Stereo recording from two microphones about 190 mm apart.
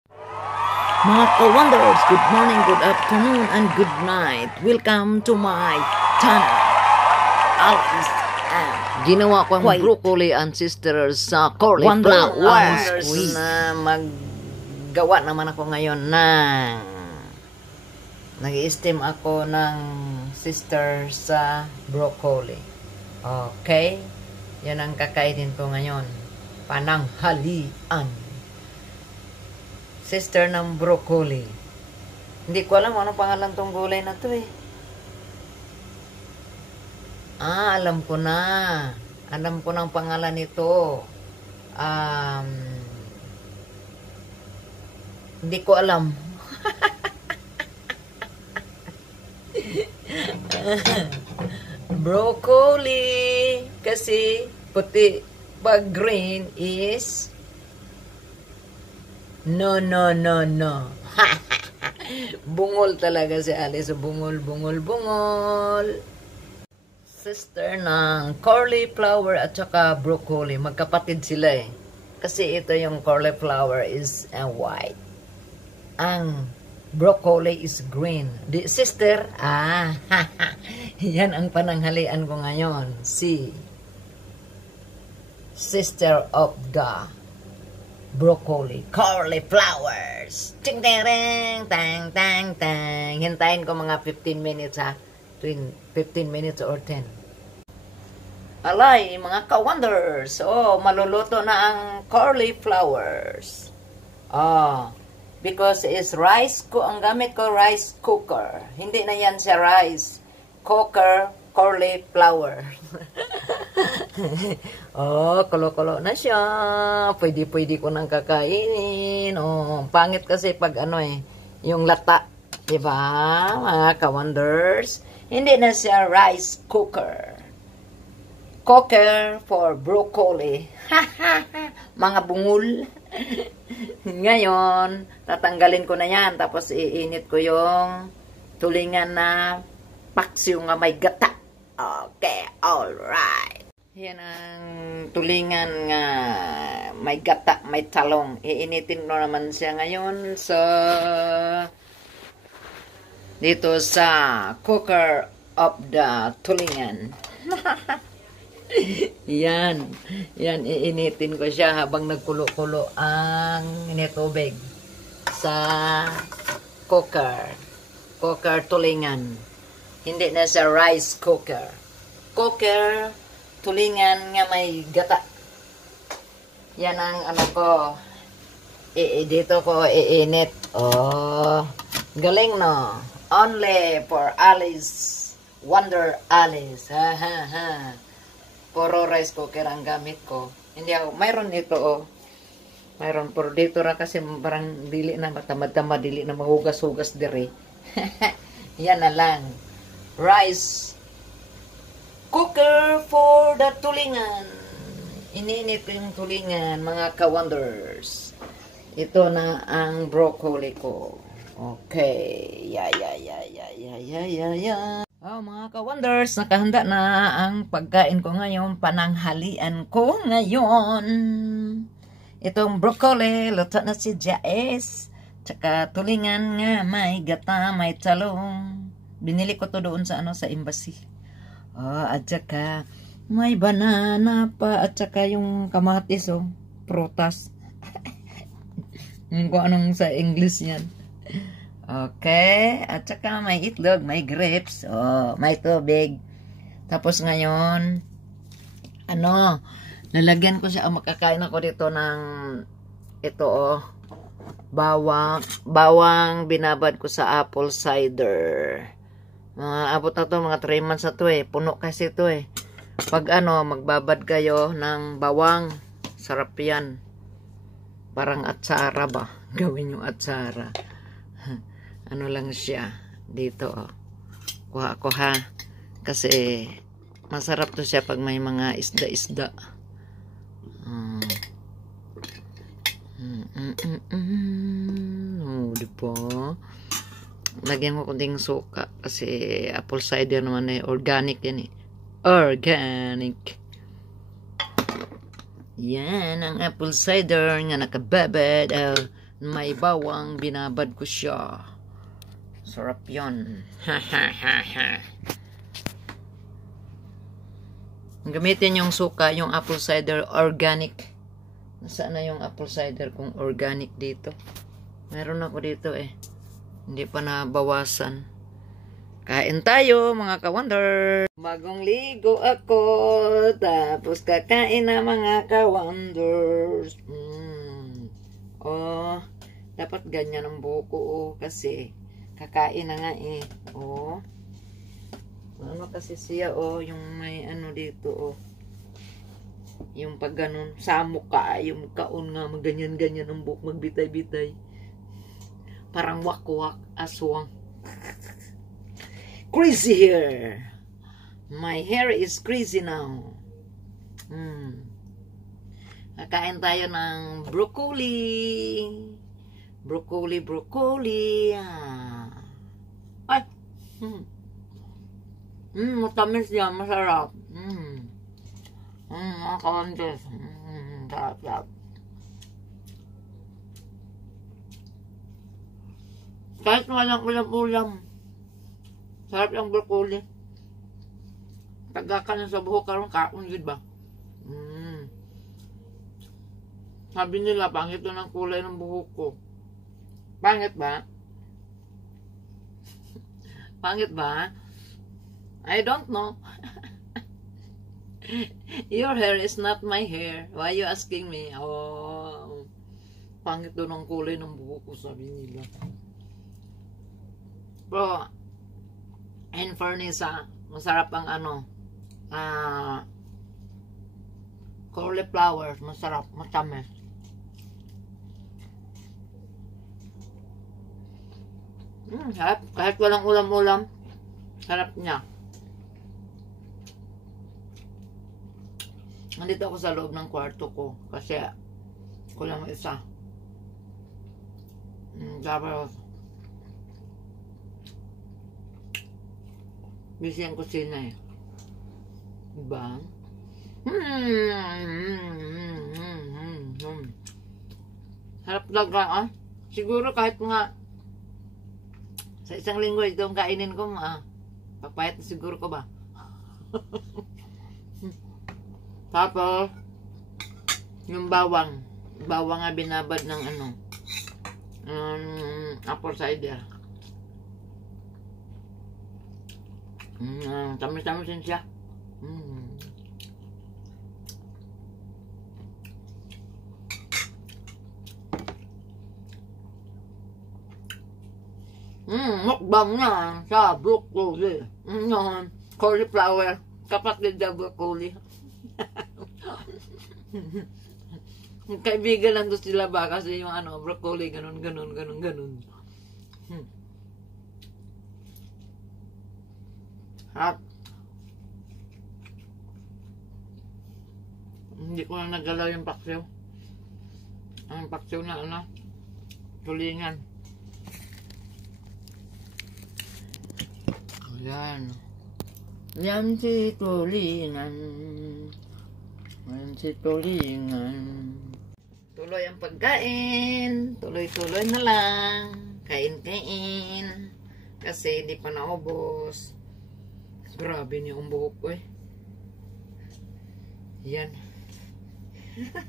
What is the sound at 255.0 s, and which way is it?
Speech, 10° left (ahead or behind).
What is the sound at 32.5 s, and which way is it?
Speech, 5° left (ahead or behind).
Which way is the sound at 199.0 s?
10° left (ahead or behind).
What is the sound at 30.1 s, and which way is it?
Speech, 5° left (ahead or behind).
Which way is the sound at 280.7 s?
10° right (ahead or behind).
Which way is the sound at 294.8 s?
Centre (ahead or behind).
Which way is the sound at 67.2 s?
5° right (ahead or behind).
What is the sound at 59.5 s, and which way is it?
A man's voice, centre (ahead or behind).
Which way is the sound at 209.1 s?
35° right (ahead or behind).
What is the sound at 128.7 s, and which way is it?
Speech, 5° left (ahead or behind).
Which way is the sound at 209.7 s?
10° right (ahead or behind).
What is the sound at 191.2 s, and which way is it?
Speech, 10° right (ahead or behind).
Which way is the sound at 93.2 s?
5° left (ahead or behind).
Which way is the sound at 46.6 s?
5° left (ahead or behind).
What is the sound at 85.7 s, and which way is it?
A woman's voice, 20° left (ahead or behind).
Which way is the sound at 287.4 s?
10° right (ahead or behind).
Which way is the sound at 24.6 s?
5° left (ahead or behind).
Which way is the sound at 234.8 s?
50° left (ahead or behind).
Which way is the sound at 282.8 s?
10° right (ahead or behind).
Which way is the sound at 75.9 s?
10° left (ahead or behind).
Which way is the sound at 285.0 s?
10° right (ahead or behind).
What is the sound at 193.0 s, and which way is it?
Speech, 5° right (ahead or behind).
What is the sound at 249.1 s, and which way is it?
Speech, 30° left (ahead or behind).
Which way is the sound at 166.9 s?
Centre (ahead or behind).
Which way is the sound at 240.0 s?
10° left (ahead or behind).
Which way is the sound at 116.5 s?
10° left (ahead or behind).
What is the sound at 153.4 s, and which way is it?
Speech, 5° left (ahead or behind).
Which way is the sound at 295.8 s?
10° right (ahead or behind).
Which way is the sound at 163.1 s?
10° right (ahead or behind).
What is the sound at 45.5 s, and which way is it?
Speech, 5° left (ahead or behind).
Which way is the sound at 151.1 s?
15° right (ahead or behind).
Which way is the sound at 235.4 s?
15° left (ahead or behind).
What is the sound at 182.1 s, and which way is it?
A man's voice, 20° left (ahead or behind).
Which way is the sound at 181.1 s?
20° left (ahead or behind).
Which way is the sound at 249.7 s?
50° left (ahead or behind).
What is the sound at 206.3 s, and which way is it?
Speech, 5° right (ahead or behind).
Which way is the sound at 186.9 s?
5° left (ahead or behind).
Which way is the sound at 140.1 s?
10° left (ahead or behind).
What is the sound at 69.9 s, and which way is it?
Speech, 5° right (ahead or behind).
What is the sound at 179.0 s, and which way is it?
A man's voice, 5° left (ahead or behind).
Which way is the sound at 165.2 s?
Centre (ahead or behind).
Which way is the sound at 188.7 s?
5° left (ahead or behind).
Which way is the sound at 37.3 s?
Centre (ahead or behind).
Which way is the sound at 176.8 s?
Centre (ahead or behind).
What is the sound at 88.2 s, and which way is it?
Speech, 10° left (ahead or behind).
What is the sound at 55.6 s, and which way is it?
Speech, 5° left (ahead or behind).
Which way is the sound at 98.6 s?
Centre (ahead or behind).